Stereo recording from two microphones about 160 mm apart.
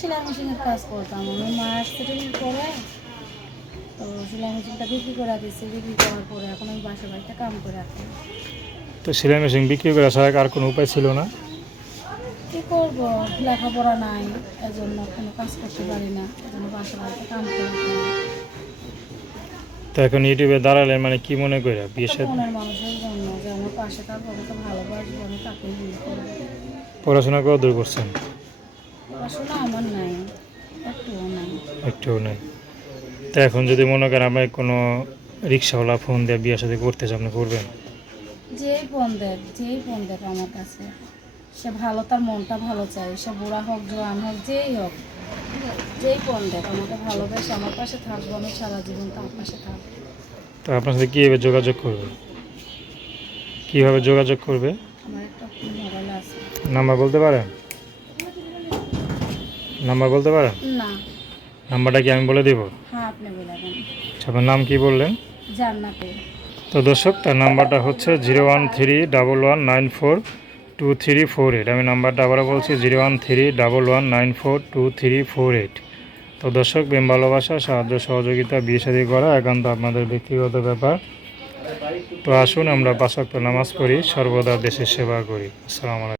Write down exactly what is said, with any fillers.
সেলাই মেশিনের কাজ করতাম আমি মার্কেটের পরে, তো সেলাই মেশিনটা বিক্রি করে দিচ্ছি। বিক্রি করার পরে এখন আমি বাসা বাড়িতে কাম করে রাখি। তো সেলাই মেশিন বিক্রি করে আসার আর কোনো উপায় ছিল না? কী করবো, লেখাপড়া নাই, এজন্য কোনো কাজ করতে পারি না, এজন্য বাসা বাড়িতে কাম করে রাখি। তো এখন ইউটিউবে দাঁড়ালে মানে কি মনে করে? বিশেষ মনের মানুষের জন্য, যে আমার পাশে থাকবো, আমাকে ভালোবাসবো, আমি তাকে বিয়ে করবো। পড়াশোনা কত দূর করছেন? পড়াশোনা আমার নাই, একটুও নাই। একটুও নাই। তো এখন যদি মনে করেন আমি কোনো রিক্সাওয়ালা ফোন দিয়ে বিয়ে সাথে করতে চান, আপনি করবেন? যেই ফোন দেখ, যেই ফোন দেখ আমার কাছে, সে ভালো, তার মনটা ভালো চাই, সে বুড়া হোক, জোয়ান হোক, যেই হোক, যেই ফোন দেখ আমাকে ভালোবেসে আমার পাশে থাকবো, আমি সারা জীবন তার পাশে থাকবো। তো আপনার সাথে কীভাবে যোগাযোগ করবে? কীভাবে যোগাযোগ করবে? আমার একটা মোবাইল আছে। নাম্বার বলতে পারেন? নাম্বার বলতে পারেন? না। নাম্বারটা কি আমি বলে দিব? হ্যাঁ, আপনি বলে দেন। আপনার নাম কি বললেন? জান্নাতে। তো দর্শক, তার নাম্বারটা হচ্ছে zero one three double one nine four two three four eight. আমি নাম্বারটা আবারও বলছি, zero one three double one nine four two three four eight. তো দর্শক, প্রেম ভালোবাসা, সাহায্য সহযোগিতা, বিয়ে শাদী করা একান্ত আপনাদের ব্যক্তিগত ব্যাপার। তো আসুন আমরা পাঁচ ওয়াক্ত নামাজ পড়ি, সর্বদা দেশের সেবা করি। আসসালামু আলাইকুম।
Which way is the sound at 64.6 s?
5° left (ahead or behind).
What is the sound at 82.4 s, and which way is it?
Speech, 15° left (ahead or behind).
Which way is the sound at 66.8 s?
15° left (ahead or behind).